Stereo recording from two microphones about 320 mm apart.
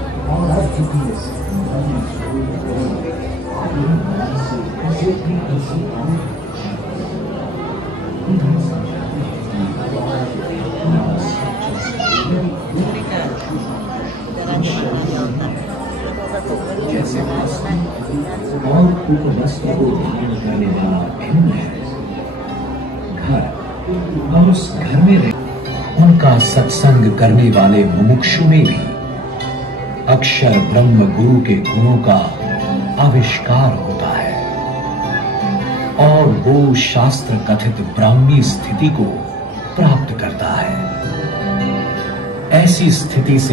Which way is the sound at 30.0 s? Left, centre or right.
Right.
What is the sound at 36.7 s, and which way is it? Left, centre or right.
Speech, right.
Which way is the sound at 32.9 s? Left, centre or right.
Right.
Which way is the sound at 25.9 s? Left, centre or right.
Right.